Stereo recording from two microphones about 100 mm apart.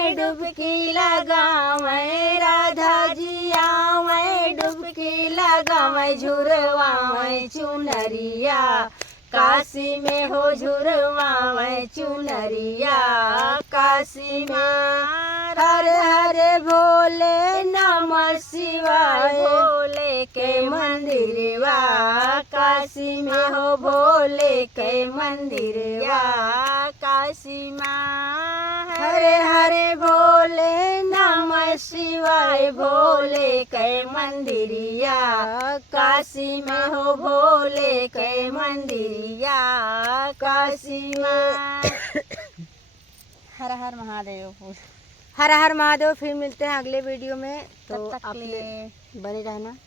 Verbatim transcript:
डुबकी लगावे राधा जी आवे डुबकी लगावे झुरवावे चुनरिया काशी में हो झुरवावे चुनरिया काशी में हर हर भोले नमः शिवाय भोले के मंदिरवा काशी में हो भोले के मंदिरवा काशी में हरे हरे भोले नमः शिवाय भोले के मंदिरिया काशी में हो भोले के मंदिरिया काशी में। हर हर महादेव हर हर महादेव। फिर मिलते हैं अगले वीडियो में, तो आप बने रहना।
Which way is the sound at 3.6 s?
30° right (ahead or behind).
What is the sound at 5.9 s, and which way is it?
Female singing, 30° right (ahead or behind).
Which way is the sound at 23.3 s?
30° right (ahead or behind).